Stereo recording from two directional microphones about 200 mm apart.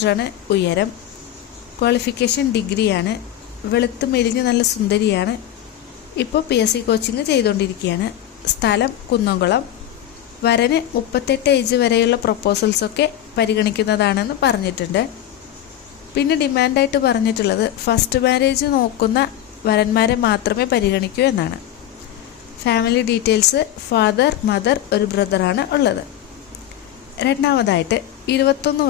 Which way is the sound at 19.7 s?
55° left (ahead or behind).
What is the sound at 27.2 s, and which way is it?
A woman's voice, 60° left (ahead or behind).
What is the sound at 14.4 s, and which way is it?
A woman's voice, 55° left (ahead or behind).